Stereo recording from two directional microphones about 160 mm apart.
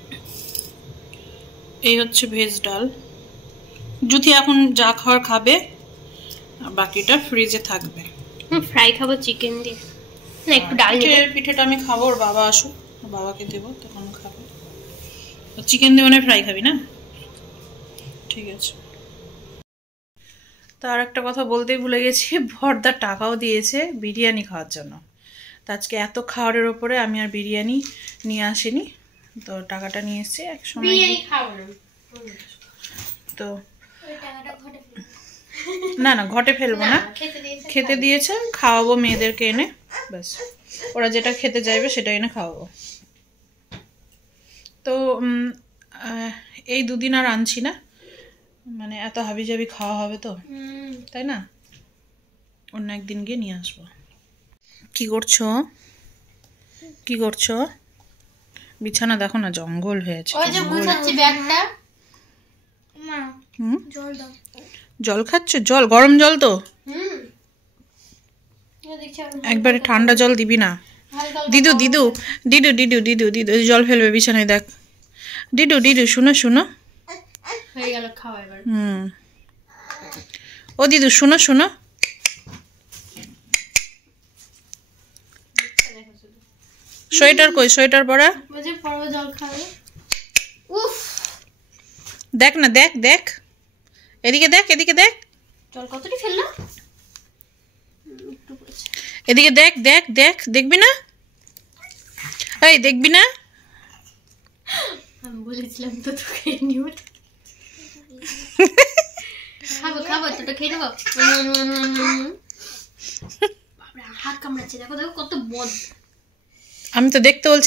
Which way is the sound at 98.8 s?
5° left (ahead or behind).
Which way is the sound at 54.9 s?
15° left (ahead or behind).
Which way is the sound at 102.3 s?
Centre (ahead or behind).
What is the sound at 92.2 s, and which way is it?
Speech, centre (ahead or behind).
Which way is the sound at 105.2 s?
5° left (ahead or behind).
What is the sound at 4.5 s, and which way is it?
Speech, 35° left (ahead or behind).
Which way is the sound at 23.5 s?
15° left (ahead or behind).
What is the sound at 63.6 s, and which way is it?
A woman's voice, 10° left (ahead or behind).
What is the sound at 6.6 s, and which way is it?
Speech, 30° left (ahead or behind).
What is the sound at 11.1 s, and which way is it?
Speech, 60° left (ahead or behind).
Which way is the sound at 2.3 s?
35° left (ahead or behind).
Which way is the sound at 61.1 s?
25° right (ahead or behind).